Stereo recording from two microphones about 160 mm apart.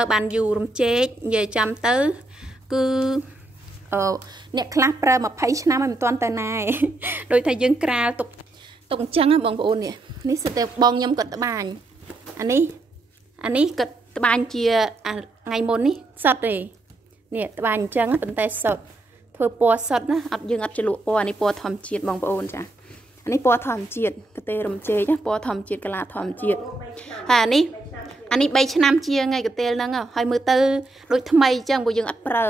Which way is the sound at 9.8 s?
20° right (ahead or behind).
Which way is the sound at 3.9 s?
20° right (ahead or behind).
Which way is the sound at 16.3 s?
10° right (ahead or behind).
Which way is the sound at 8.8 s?
35° right (ahead or behind).